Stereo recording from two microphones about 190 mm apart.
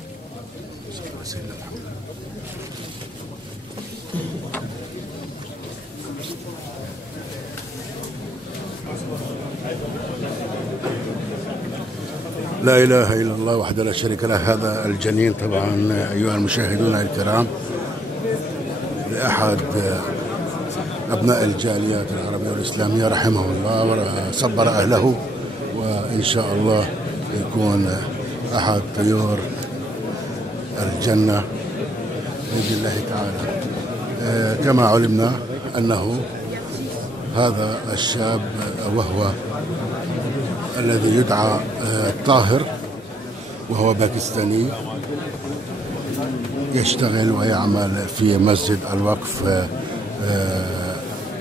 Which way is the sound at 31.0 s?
20° right (ahead or behind).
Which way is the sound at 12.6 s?
15° right (ahead or behind).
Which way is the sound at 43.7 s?
35° right (ahead or behind).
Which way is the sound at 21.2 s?
20° right (ahead or behind).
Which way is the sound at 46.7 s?
35° right (ahead or behind).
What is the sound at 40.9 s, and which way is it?
Speech, 20° right (ahead or behind).